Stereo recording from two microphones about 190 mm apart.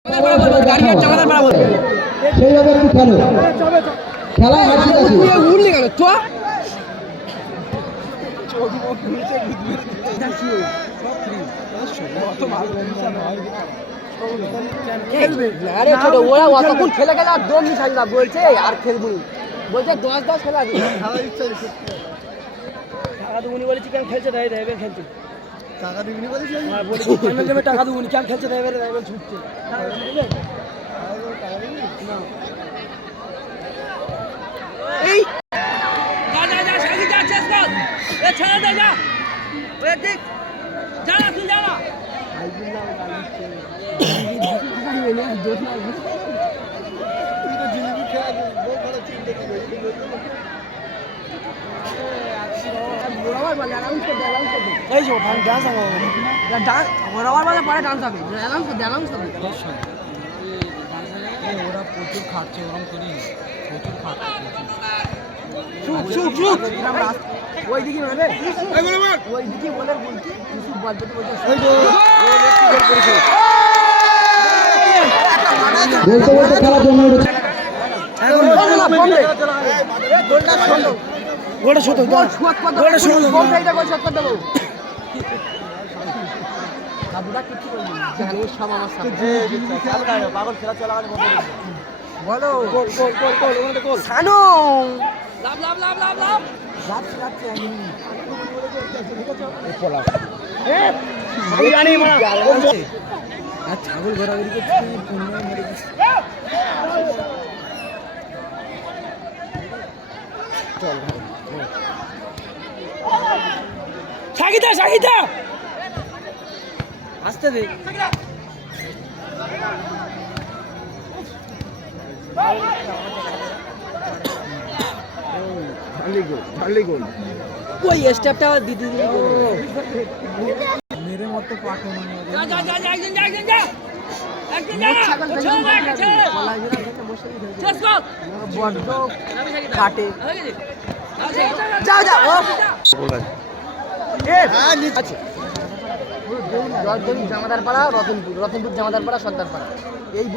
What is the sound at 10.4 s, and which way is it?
A man's voice, 70° right (ahead or behind).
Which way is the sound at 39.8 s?
50° right (ahead or behind).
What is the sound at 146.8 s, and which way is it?
Speech, 15° left (ahead or behind).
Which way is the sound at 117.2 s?
60° right (ahead or behind).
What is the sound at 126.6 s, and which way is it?
Speech, 60° left (ahead or behind).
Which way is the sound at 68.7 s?
65° right (ahead or behind).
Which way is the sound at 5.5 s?
35° left (ahead or behind).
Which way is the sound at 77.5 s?
35° right (ahead or behind).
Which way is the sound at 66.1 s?
40° left (ahead or behind).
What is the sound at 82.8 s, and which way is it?
Speech, 55° right (ahead or behind).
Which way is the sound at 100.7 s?
40° left (ahead or behind).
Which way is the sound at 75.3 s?
20° right (ahead or behind).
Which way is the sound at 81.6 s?
45° right (ahead or behind).